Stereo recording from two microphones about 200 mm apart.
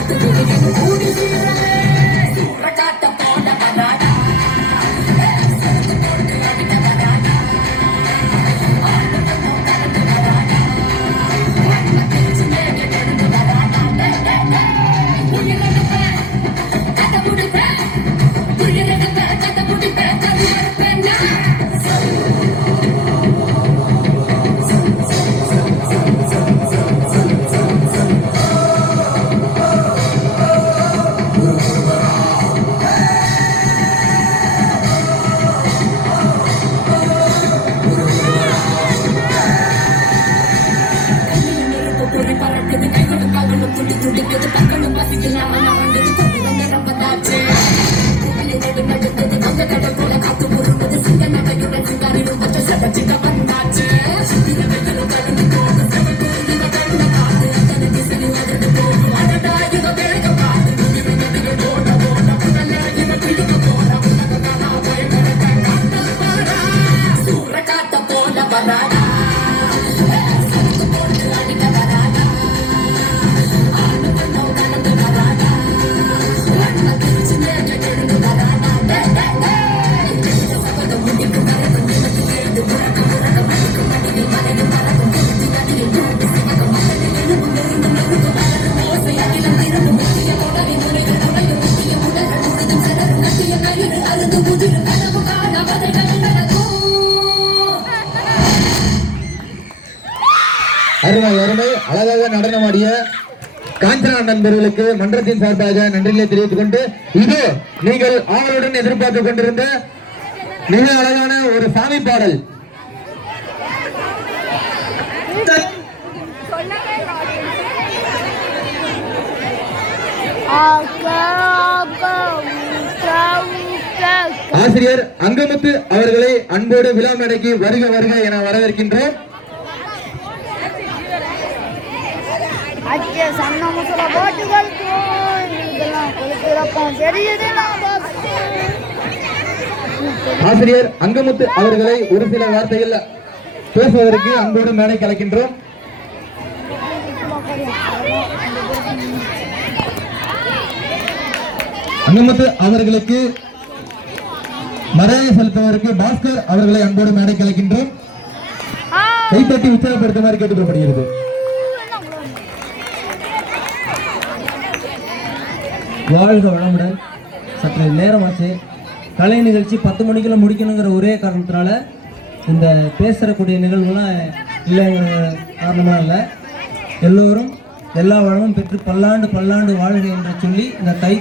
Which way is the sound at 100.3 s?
20° left (ahead or behind).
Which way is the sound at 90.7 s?
55° right (ahead or behind).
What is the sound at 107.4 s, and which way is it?
A man's voice, 50° right (ahead or behind).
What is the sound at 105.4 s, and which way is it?
A man's voice, 50° right (ahead or behind).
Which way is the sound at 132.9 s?
Centre (ahead or behind).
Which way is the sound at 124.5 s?
55° right (ahead or behind).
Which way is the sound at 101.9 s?
45° right (ahead or behind).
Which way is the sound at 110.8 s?
50° right (ahead or behind).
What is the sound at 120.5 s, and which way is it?
Child singing, 10° left (ahead or behind).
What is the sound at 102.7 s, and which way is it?
A man's voice, 50° right (ahead or behind).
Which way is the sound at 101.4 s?
30° left (ahead or behind).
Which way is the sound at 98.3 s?
50° right (ahead or behind).